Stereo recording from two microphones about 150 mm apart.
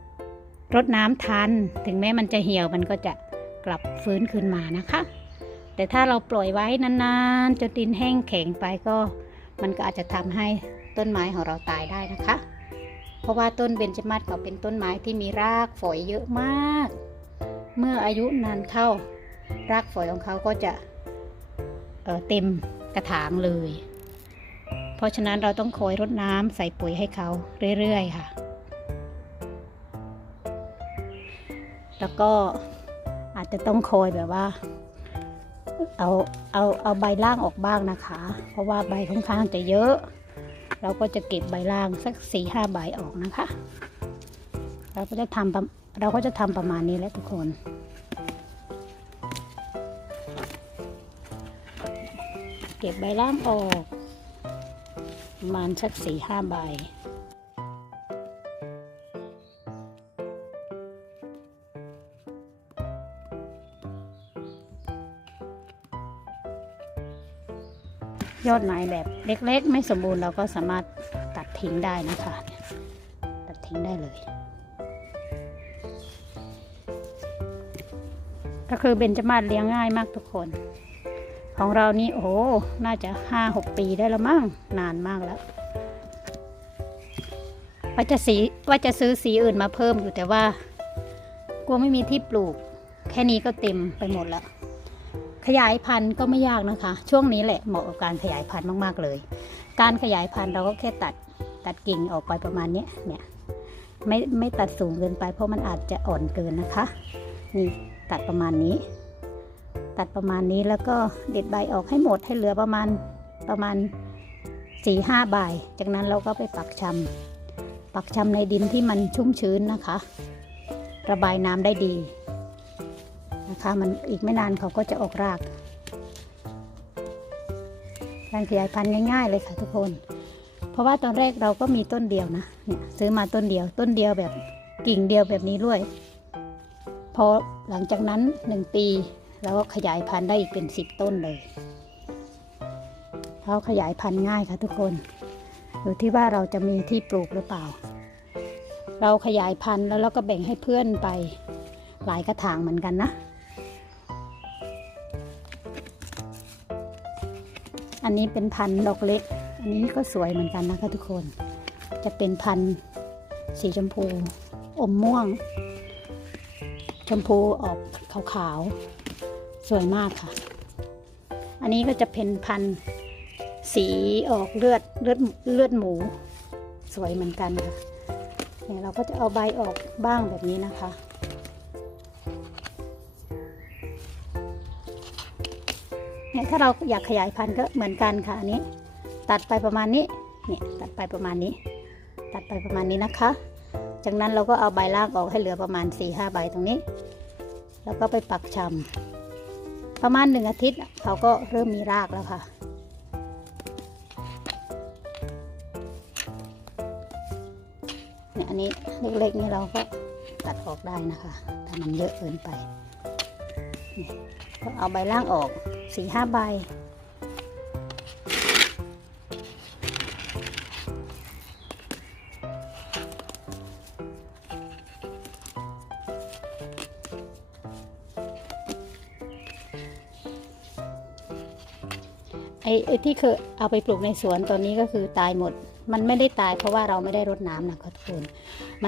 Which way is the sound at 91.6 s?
10° left (ahead or behind).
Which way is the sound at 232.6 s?
30° left (ahead or behind).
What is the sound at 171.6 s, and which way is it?
Speech, 5° left (ahead or behind).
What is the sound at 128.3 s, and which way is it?
Speech, 15° left (ahead or behind).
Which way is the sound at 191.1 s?
15° left (ahead or behind).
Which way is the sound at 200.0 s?
20° left (ahead or behind).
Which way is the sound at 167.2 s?
25° left (ahead or behind).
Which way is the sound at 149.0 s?
35° left (ahead or behind).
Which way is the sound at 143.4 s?
25° left (ahead or behind).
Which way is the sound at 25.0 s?
Centre (ahead or behind).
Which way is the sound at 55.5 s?
35° left (ahead or behind).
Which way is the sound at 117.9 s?
20° left (ahead or behind).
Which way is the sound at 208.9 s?
25° left (ahead or behind).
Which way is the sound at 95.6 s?
20° left (ahead or behind).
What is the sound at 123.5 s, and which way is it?
Speech, 20° left (ahead or behind).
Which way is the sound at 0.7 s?
15° right (ahead or behind).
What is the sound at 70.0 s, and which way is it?
Music, centre (ahead or behind).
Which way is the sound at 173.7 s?
Centre (ahead or behind).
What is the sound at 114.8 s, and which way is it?
A woman's voice, 15° left (ahead or behind).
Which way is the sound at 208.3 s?
25° left (ahead or behind).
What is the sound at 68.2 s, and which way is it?
Speech, centre (ahead or behind).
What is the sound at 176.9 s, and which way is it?
Speech, 20° left (ahead or behind).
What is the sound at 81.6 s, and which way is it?
A woman's voice, 5° left (ahead or behind).